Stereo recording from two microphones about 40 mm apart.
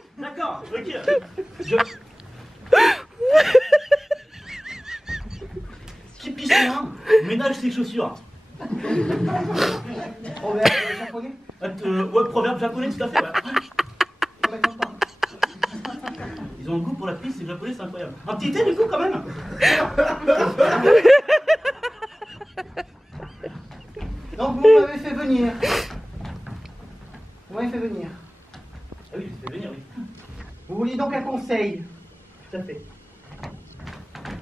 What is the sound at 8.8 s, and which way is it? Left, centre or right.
Speech, centre.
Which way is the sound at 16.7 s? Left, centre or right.
Centre.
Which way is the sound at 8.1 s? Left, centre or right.
Centre.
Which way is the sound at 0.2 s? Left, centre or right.
Centre.